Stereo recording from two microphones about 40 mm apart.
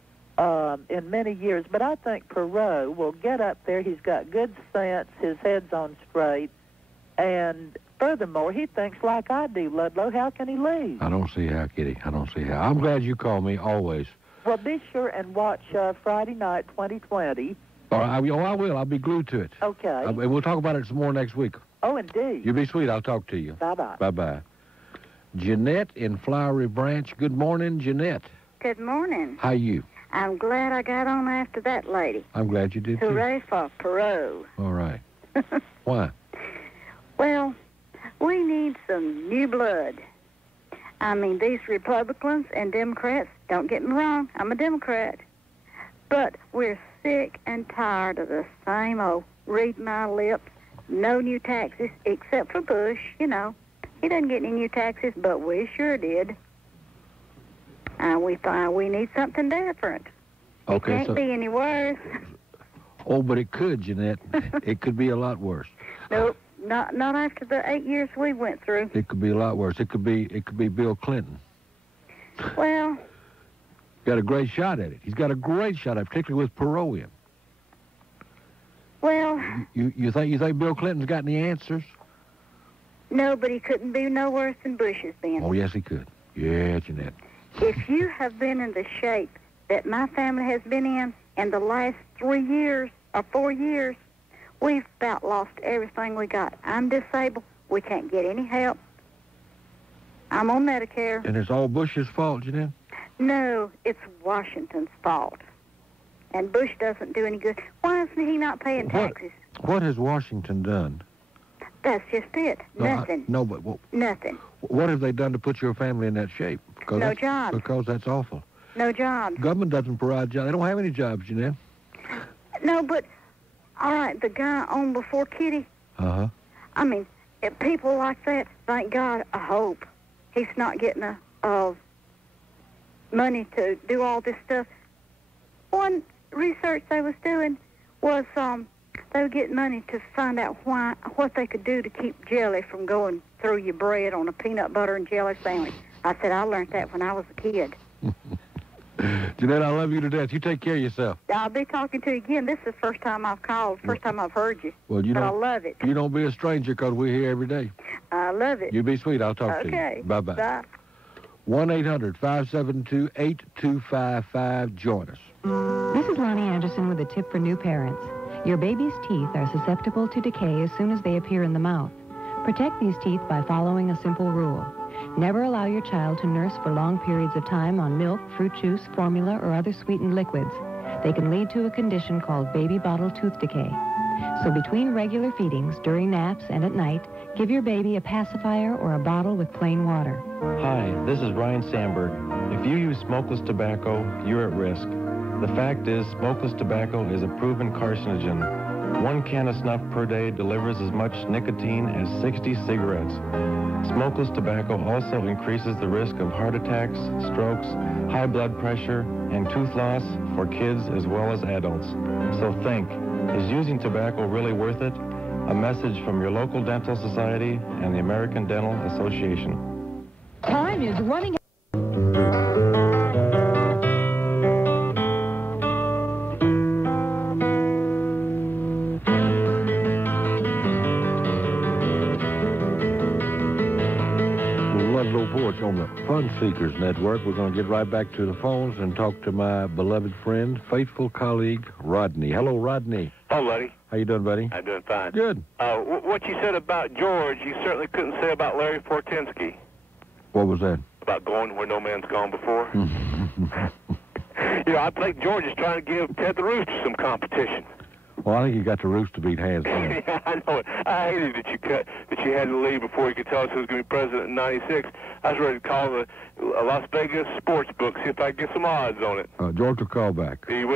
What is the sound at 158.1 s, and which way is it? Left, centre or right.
Speech, centre.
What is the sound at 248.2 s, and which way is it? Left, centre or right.
Speech, left.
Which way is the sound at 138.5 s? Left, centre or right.
Left.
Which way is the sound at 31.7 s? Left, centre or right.
Centre.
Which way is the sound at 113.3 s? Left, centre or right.
Centre.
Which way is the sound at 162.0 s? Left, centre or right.
Centre.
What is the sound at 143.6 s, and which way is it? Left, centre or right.
Speech, left.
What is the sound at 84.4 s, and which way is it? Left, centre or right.
Speech, left.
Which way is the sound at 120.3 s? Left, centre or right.
Left.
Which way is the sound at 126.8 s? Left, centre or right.
Centre.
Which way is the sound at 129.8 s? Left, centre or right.
Left.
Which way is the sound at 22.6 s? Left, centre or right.
Centre.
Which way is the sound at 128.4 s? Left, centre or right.
Left.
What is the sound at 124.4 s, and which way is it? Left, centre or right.
Speech, centre.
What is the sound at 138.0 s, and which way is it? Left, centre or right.
A woman's voice, centre.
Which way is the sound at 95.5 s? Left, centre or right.
Left.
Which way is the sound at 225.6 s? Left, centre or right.
Left.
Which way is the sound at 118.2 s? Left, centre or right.
Left.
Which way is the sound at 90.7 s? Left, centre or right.
Centre.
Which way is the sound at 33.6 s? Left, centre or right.
Left.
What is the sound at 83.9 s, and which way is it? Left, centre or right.
Speech, centre.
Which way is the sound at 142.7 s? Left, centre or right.
Centre.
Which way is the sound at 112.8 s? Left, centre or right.
Centre.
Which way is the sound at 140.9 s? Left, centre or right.
Left.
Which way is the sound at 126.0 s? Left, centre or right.
Centre.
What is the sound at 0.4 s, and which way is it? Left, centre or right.
Speech, centre.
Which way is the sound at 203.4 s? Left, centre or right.
Left.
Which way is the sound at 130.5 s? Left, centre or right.
Centre.